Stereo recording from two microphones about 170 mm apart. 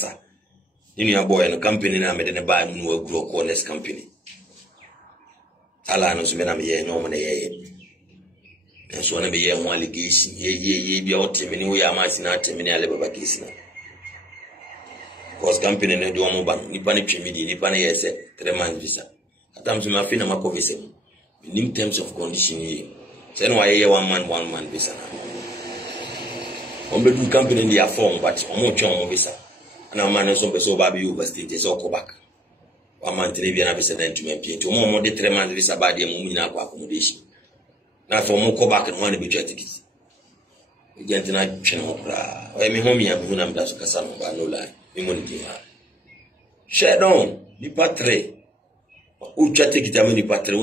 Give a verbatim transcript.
in your boy and company na me de buy no grow corners company ala no so me na me ye no mo na ye and so na be ye one allegation ye ye ye bi o temi ni we amasi na temi ni ale baba kesi na because company no do mo ban ni pa ni twemi di ni pa na ye se three months visa atam so ma fi na ma ko visa in terms of condition ye then why ye one man one man visa na on be do company in their form but on mo twon mo visa na man so be so ba be overstate so go back one man three bi na visa then to me pay to mo mo de three months visa ba de mo nyina kwa accommodation na for mo go back no one be twa ticket agent na twene ho bra o me ho me am hu na mda so kasa no ba no lie me mo ni di ha share down di patre o twa ticket am ni patre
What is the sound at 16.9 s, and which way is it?
A man's voice, 10° left (ahead or behind).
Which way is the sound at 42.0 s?
60° right (ahead or behind).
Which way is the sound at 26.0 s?
25° left (ahead or behind).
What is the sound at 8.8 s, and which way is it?
A man's voice, 10° left (ahead or behind).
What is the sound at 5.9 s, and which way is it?
A man's voice, 5° left (ahead or behind).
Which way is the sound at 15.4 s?
60° right (ahead or behind).